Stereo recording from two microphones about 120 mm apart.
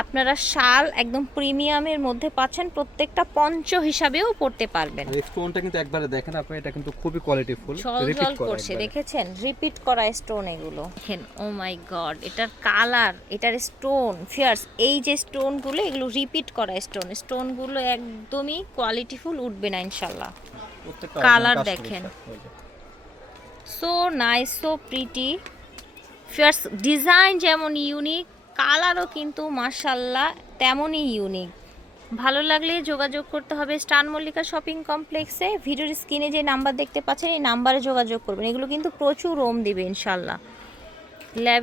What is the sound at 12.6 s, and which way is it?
Speech, 20° right (ahead or behind).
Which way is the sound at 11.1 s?
10° right (ahead or behind).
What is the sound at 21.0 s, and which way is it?
A woman's voice, 5° right (ahead or behind).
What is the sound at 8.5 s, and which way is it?
Speech, centre (ahead or behind).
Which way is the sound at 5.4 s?
40° left (ahead or behind).